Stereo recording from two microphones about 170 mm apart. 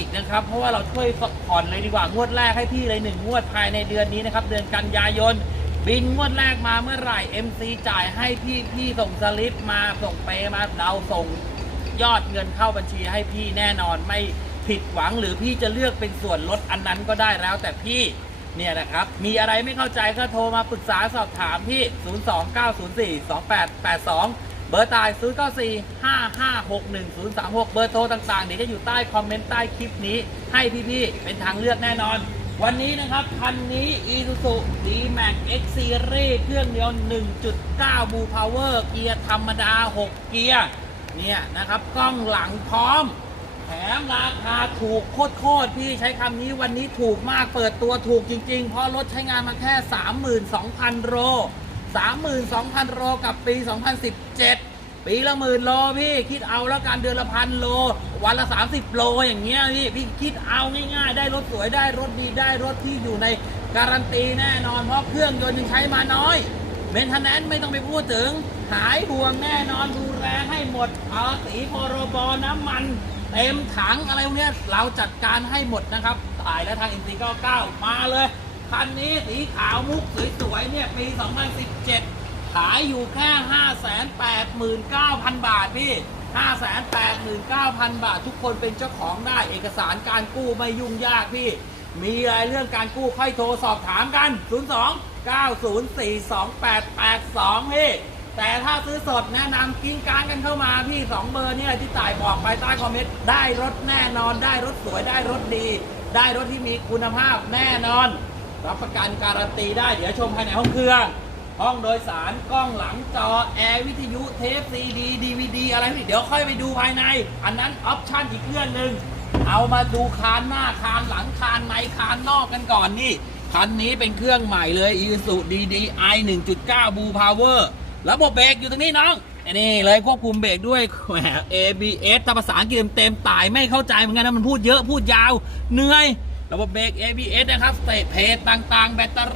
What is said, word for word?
นะครับเพราะว่าเราช่วยผ่อนเลยดีกว่างวดแรกให้พี่เลยหนึ่งงวดภายในเดือนนี้นะครับเดือนกันยายนบินงวดแรกมาเมื่อไหร่ เอ็ม ซี จ่ายให้พี่พี่ส่งสลิปมาส่งเปมาเราส่งยอดเงินเข้าบัญชีให้พี่แน่นอนไม่ผิดหวังหรือพี่จะเลือกเป็นส่วนลดอันนั้นก็ได้แล้วแต่พี่เนี่ยนะครับมีอะไรไม่เข้าใจก็โทรมาปรึกษาสอบถามที่ศูนย์ สอง เก้า ศูนย์ สี่ สอง แปด แปด สองเบอร์ตายศูนย์ เก้า สี่ ห้า ห้า หก หนึ่ง ศูนย์ สาม หกเบอร์โทรต่างๆเดี๋ยวจะอยู่ใต้คอมเมนต์ใต้คลิปนี้ให้พี่ๆเป็นทางเลือกแน่นอนวันนี้นะครับคันนี้ Isuzu ดี แม็กซ์ X Series เครื่องยนต์ หนึ่งจุดเก้า Blue Power เกียร์ธรรมดาหกเกียร์เนี่ยนะครับกล้องหลังพร้อมแถมราคาถูกโคตรๆพี่ใช้คำนี้วันนี้ถูกมากเปิดตัวถูกจริงๆเพราะรถใช้งานมาแค่ สามหมื่นสองพัน โล สามหมื่นสองพัน โลกับปี สองพันสิบเจ็ด ปีละหมื่นโลพี่คิดเอาแล้วกันเดือนละพันโลวันละสามสิบโลอย่างเงี้ยพี่พี่คิดเอาง่ายๆได้รถสวยได้รถดีได้รถที่อยู่ในการันตีแน่นอนเพราะเครื่องยนต์ยังใช้มาน้อยเมนเทนแนนซ์ไม่ต้องไปพูดถึงหายห่วงแน่นอนดูแลให้หมดภาษีพรบน้ำมันเต็มถังอะไรพวกนี้เราจัดการให้หมดนะครับตายแล้วทาง เอ็ม ซี เก้าสิบเก้ามาเลยคันนี้สีขาวมุกสวยๆเนี่ยปี สองพันสิบเจ็ด ขายอยู่แค่ ห้าแสนแปดหมื่นเก้าพัน บาทพี่ ห้าแสนแปดหมื่นเก้าพัน บาททุกคนเป็นเจ้าของได้เอกสารการกู้ไม่ยุ่งยากพี่มีอะไรเรื่องการกู้ค่อยโทรสอบถามกันศูนย์ สอง เก้า ศูนย์ สี่ สอง แปด แปด สองพี่แต่ถ้าซื้อสดแนะนำกิ้งก้างกันเข้ามาพี่สองเบอร์เนี่ยที่ต่ายบอกไปใต้คอมเมนต์ได้รถแน่นอนได้รถสวยได้รถดีได้รถที่มีคุณภาพแน่นอนรับประกันการันตีได้เดี๋ยวชมภายในห้องเครื่องห้องโดยสารกล้องหลังจอแอร์วิทยุเทปซีดีดีวีดีอะไรพี่เดี๋ยวค่อยไปดูภายในอันนั้นออปชั่นอีกเรื่องหนึ่งเอามาดูคานหน้าคานหลังคานในคานนอกกันก่อนนี่คันนี้เป็นเครื่องใหม่เลย Isuzu ดี ดี ไอ หนึ่งจุดเก้า Blue Powerระบบเบรกอยู่ตรงนี้น้องนี่เลยควบคุมเบรกด้วยแหม เอ บี เอส ภาษาอังกฤษเต็มๆตายไม่เข้าใจเหมือนกันนะมันพูดเยอะพูดยาวเหนื่อยระบบเบรก เอ บี เอส นะครับสเตทเพจต่างๆแบตเตอรี่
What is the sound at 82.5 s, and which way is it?
A man's voice, 25° left (ahead or behind).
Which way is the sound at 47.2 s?
15° left (ahead or behind).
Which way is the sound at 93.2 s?
15° left (ahead or behind).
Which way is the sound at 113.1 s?
15° left (ahead or behind).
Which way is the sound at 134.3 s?
25° left (ahead or behind).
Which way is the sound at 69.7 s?
10° left (ahead or behind).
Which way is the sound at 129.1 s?
60° left (ahead or behind).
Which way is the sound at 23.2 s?
10° left (ahead or behind).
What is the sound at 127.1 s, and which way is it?
A man's voice, 70° left (ahead or behind).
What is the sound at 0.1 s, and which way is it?
Speech, 10° left (ahead or behind).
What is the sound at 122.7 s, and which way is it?
A man's voice, 45° left (ahead or behind).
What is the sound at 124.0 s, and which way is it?
Speech, 35° left (ahead or behind).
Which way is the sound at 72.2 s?
10° left (ahead or behind).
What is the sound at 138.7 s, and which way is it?
A man's voice, 45° left (ahead or behind).